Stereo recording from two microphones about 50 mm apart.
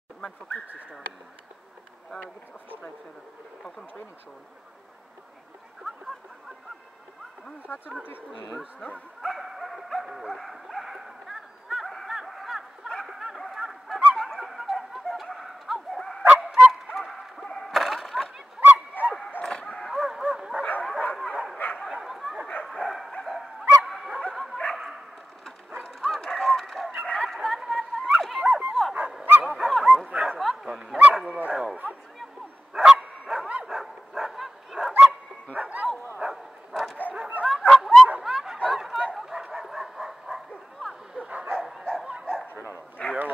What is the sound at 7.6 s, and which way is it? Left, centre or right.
Speech, left.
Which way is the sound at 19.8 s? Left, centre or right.
Centre.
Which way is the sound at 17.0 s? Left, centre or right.
Centre.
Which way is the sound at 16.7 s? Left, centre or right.
Centre.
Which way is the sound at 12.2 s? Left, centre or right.
Centre.